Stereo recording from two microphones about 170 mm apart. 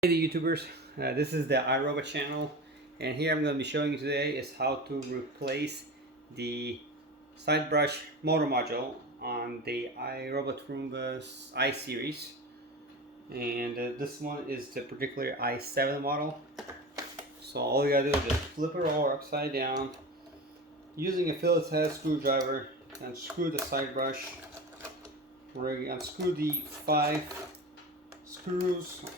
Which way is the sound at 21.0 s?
60° right (ahead or behind).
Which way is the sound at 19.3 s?
65° right (ahead or behind).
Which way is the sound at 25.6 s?
65° right (ahead or behind).